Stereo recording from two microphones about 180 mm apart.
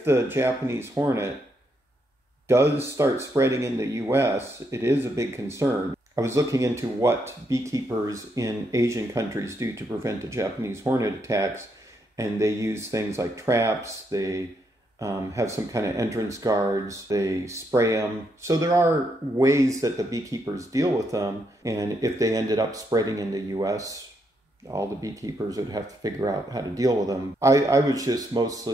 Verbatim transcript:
The Japanese hornet does start spreading in the U S, it is a big concern. I was looking into what beekeepers in Asian countries do to prevent the Japanese hornet attacks, and they use things like traps, they um, have some kind of entrance guards, they spray them. So there are ways that the beekeepers deal with them, and if they ended up spreading in the U S, all the beekeepers would have to figure out how to deal with them. I, I was just mostly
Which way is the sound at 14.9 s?
15° right (ahead or behind).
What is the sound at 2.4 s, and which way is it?
Speech, 15° right (ahead or behind).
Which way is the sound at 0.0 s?
15° right (ahead or behind).